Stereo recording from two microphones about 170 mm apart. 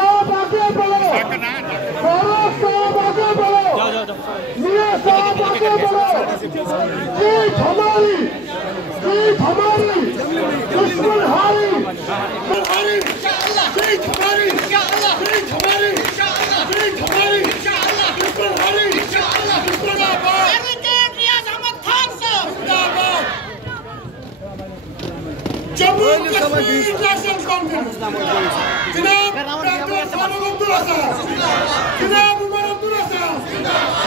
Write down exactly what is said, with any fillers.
जनाब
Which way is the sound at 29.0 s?
70° left (ahead or behind).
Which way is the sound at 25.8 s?
60° left (ahead or behind).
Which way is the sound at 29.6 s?
70° left (ahead or behind).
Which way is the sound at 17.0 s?
70° left (ahead or behind).